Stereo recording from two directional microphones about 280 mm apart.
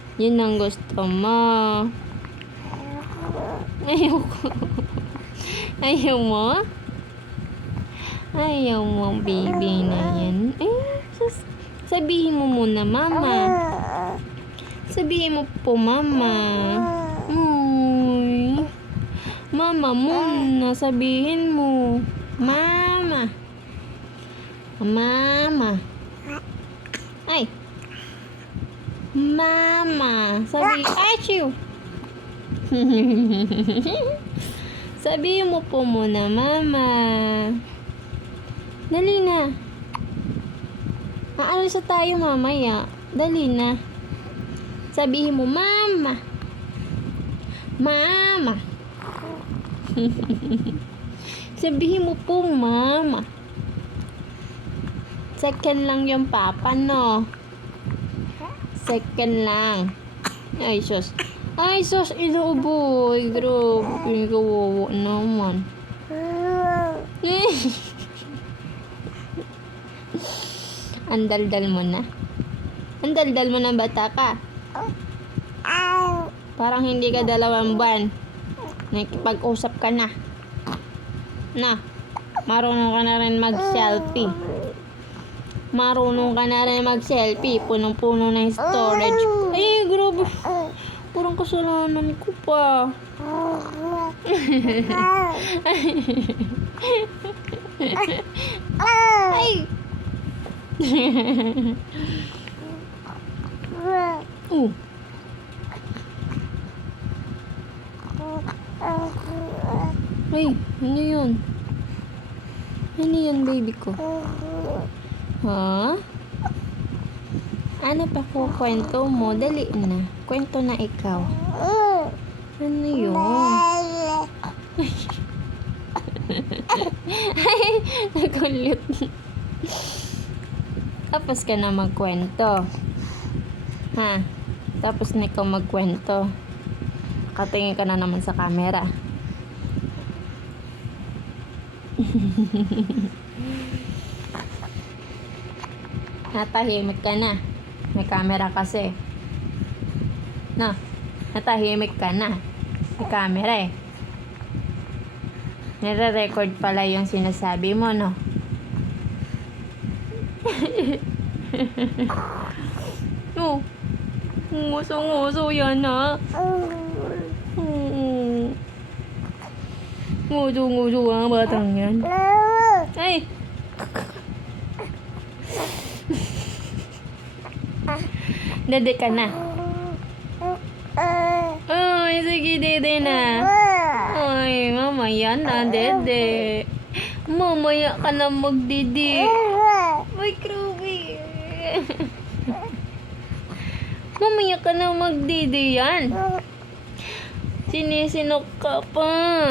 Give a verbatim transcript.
Yun ang gusto mo. Ayoko. Ayaw mo? Ayaw mo, baby na yan. Eh, sabihin mo muna, mama. Sabihin mo po, mama. Uy. Mama muna, sabihin mo. Mama. Mama. Ay. Mama. Sabi, achoo. Sabihin mo po muna, mama. Dali na. Aalis na tayo mamaya. Dali na. Sabihin mo, mama. Mama. Sabihin mo po, mama. Second lang yung papa, no? Second lang. Ay, sus. Ay, sus, inuuboy. Grabe, kawawa naman. Andaldal mo na. Andaldal mo na, bata ka. Parang hindi ka dalawang buwan. Nakipag-usap ka na. Na, marunong ka na rin mag-selfie. Marunong ka na rin mag-selfie. Punong-puno na yung storage. Ay, grabe. Parang kasalanan ko pa. Ay! Uh. Ay, ano yun? Ano yun, baby ko? Ha? Ano pa po kwento mo? Dali na. Kwento na ikaw. Ano yun? Ay, nakulit. Tapos ka na magkwento. Ha? Tapos na ikaw magkwento. Katingin ka na naman sa camera. Natahimik ka na. May camera kasi. No, natahimik ka na. May camera eh. Nire-record pala yung sinasabi mo, no? Oh, nguso-nguso yan, ha? Nguso-nguso ang batang yan. Ay! Dede ka na. Ay, sige, dede na. Ay, mamaya na, dede. Mamaya ka na magdede. Ay, grabe. Mamaya ka na magdede yan. Sinisinok ka pa.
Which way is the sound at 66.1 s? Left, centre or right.
Centre.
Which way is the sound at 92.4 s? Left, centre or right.
Centre.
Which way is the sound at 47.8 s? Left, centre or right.
Centre.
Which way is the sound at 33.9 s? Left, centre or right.
Left.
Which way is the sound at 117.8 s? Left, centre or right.
Centre.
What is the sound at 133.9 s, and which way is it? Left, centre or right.
A woman's voice, centre.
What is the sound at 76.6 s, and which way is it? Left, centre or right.
A woman's voice, centre.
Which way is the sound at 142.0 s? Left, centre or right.
Centre.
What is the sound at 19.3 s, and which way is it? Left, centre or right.
Speech, left.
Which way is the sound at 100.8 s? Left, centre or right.
Centre.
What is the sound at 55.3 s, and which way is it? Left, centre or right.
A woman's voice, centre.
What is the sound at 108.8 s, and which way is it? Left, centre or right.
A child's voice, centre.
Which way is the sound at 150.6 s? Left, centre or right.
Centre.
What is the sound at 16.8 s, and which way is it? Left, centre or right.
Baby cry, centre.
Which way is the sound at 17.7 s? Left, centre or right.
Left.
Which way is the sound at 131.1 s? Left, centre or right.
Centre.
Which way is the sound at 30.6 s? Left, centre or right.
Centre.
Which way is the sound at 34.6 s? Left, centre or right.
Centre.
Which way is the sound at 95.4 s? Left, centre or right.
Left.